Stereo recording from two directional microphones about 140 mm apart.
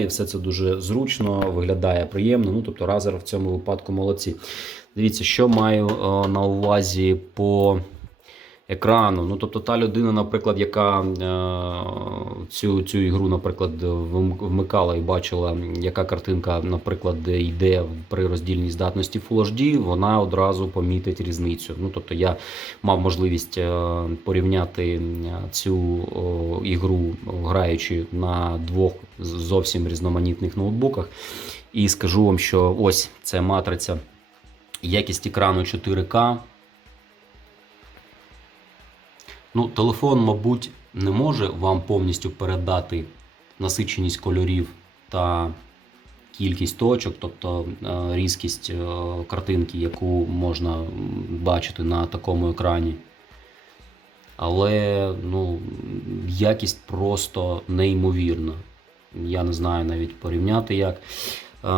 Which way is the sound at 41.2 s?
5° right (ahead or behind).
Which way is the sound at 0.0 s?
10° right (ahead or behind).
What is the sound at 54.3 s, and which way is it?
Speech, 5° right (ahead or behind).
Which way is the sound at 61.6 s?
30° right (ahead or behind).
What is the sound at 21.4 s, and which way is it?
Speech, 5° left (ahead or behind).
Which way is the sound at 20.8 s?
20° left (ahead or behind).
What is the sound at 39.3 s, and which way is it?
Speech, 5° right (ahead or behind).